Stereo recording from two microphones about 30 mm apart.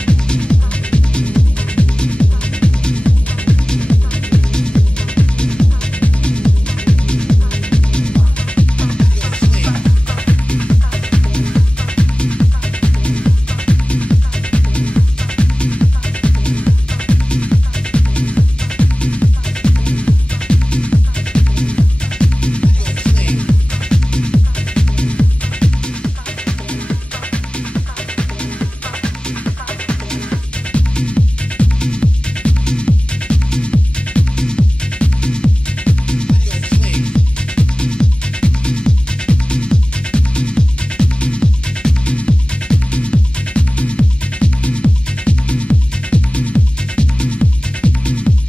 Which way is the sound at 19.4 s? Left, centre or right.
Left.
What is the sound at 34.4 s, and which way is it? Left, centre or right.
Music, left.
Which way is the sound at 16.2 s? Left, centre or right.
Left.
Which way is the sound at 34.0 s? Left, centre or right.
Left.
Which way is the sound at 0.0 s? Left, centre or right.
Left.